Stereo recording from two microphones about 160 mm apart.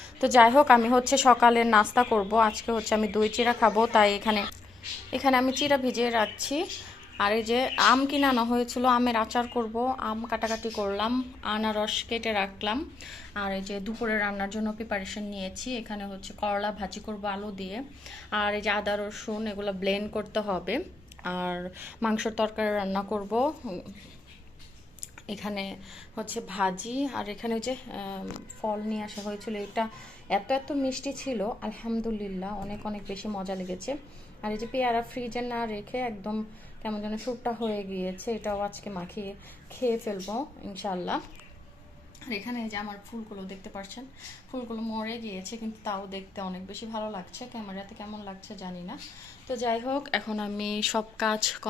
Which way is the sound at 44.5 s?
15° left (ahead or behind).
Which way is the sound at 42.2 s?
20° left (ahead or behind).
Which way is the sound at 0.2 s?
10° right (ahead or behind).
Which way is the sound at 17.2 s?
5° left (ahead or behind).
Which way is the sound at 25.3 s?
Centre (ahead or behind).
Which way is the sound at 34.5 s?
10° left (ahead or behind).